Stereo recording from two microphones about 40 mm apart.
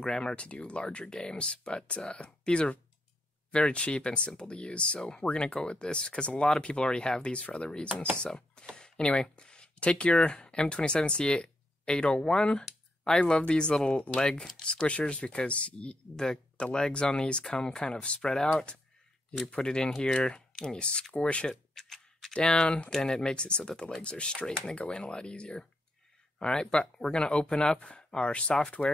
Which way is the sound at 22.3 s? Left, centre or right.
Centre.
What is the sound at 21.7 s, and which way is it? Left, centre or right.
Tick, centre.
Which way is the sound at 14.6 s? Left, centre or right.
Centre.